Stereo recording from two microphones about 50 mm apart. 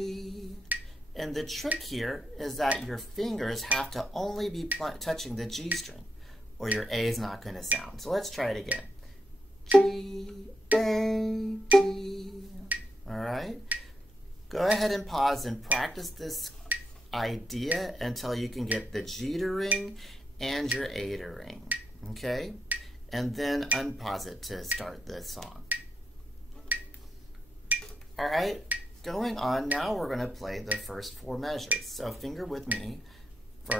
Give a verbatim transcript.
And the trick here is that your fingers have to only be touching the G string, or your A is not going to sound. So let's try it again. G, A, G. All right? Go ahead and pause and practice this idea until you can get the G to ring and your A to ring. Okay? And then unpause it to start the song. All right? Going on, now we're going to play the first four measures. So finger with me.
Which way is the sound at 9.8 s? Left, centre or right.
Centre.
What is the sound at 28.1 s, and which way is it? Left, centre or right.
Speech, centre.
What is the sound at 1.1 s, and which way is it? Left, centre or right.
Speech, centre.